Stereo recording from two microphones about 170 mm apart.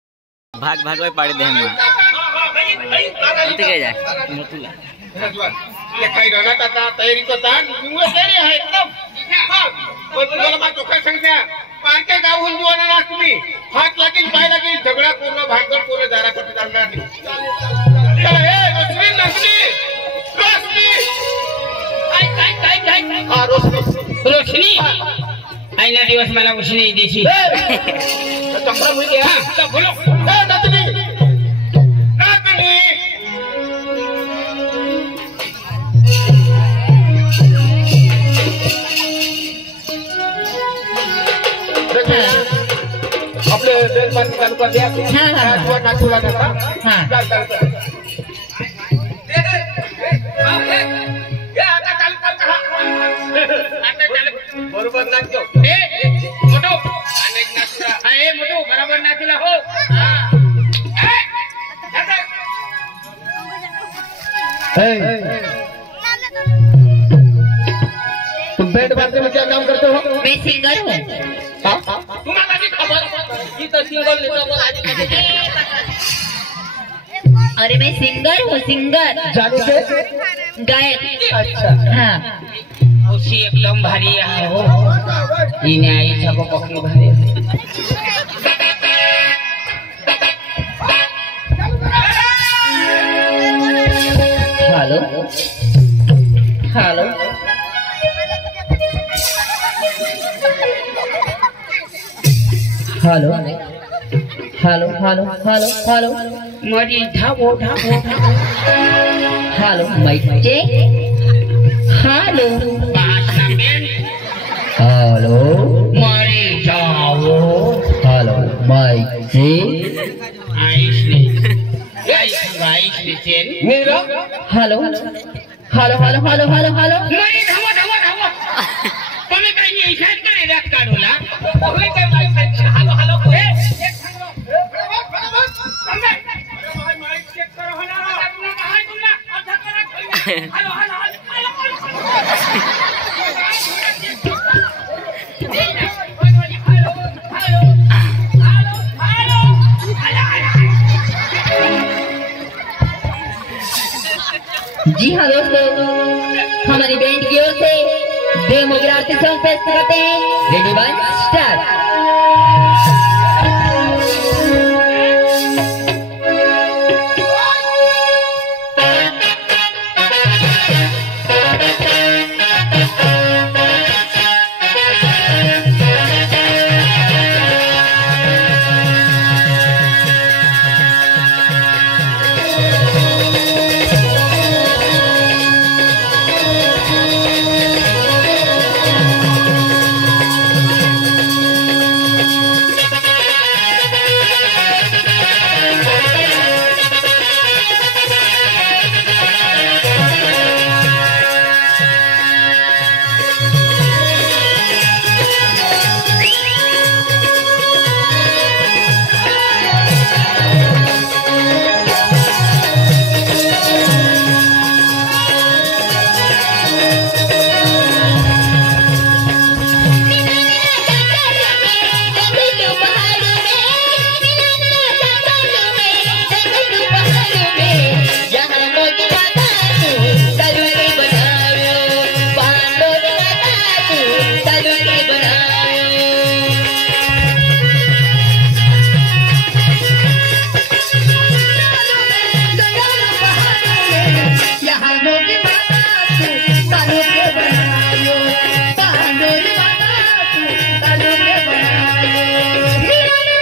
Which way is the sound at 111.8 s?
50° left (ahead or behind).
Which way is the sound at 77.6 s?
65° left (ahead or behind).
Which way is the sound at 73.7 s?
60° left (ahead or behind).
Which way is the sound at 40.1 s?
30° left (ahead or behind).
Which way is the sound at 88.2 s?
55° left (ahead or behind).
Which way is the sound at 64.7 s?
55° left (ahead or behind).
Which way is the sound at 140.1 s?
5° left (ahead or behind).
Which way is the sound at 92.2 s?
50° left (ahead or behind).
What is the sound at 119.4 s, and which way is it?
Music, 55° left (ahead or behind).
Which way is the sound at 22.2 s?
30° left (ahead or behind).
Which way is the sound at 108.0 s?
50° left (ahead or behind).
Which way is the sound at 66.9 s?
50° left (ahead or behind).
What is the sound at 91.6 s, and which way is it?
Goat, 50° left (ahead or behind).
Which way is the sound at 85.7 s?
60° left (ahead or behind).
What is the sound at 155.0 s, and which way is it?
Music, 50° left (ahead or behind).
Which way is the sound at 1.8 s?
30° left (ahead or behind).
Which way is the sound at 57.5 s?
50° left (ahead or behind).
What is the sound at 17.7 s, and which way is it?
Music, 30° left (ahead or behind).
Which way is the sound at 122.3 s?
40° left (ahead or behind).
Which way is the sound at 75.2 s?
50° left (ahead or behind).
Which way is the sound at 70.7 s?
45° left (ahead or behind).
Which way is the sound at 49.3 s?
50° left (ahead or behind).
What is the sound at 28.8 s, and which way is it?
Music, 30° left (ahead or behind).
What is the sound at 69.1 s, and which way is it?
A man's voice, 60° left (ahead or behind).